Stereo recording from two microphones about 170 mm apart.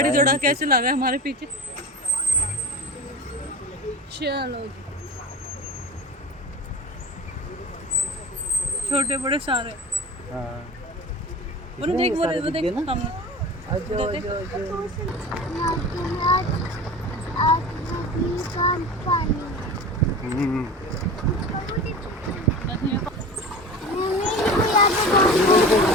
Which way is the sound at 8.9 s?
30° right (ahead or behind).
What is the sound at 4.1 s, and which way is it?
Speech, 75° right (ahead or behind).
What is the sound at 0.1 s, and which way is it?
Speech, 60° right (ahead or behind).